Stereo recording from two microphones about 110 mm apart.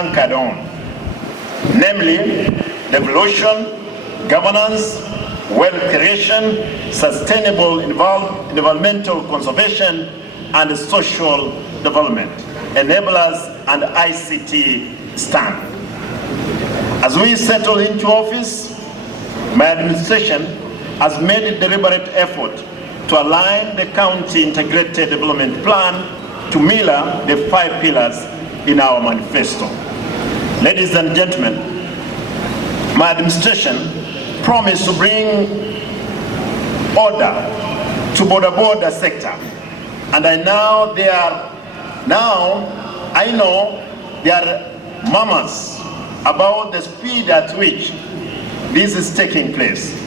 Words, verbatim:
anchored on, namely devolution, governance, wealth creation, sustainable environmental conservation, and social development, enablers, and I C T stand. As we settle into office, my administration has made a deliberate effort to align the county integrated development plan to mirror the five pillars in our manifesto. Ladies and gentlemen, my administration promised to bring order to border border sector, and I now they are now I know there are murmurs about the speed at which this is taking place.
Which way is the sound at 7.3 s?
30° left (ahead or behind).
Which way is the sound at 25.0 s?
30° left (ahead or behind).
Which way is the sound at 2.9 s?
30° right (ahead or behind).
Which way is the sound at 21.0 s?
35° left (ahead or behind).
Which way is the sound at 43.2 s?
30° left (ahead or behind).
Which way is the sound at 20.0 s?
25° right (ahead or behind).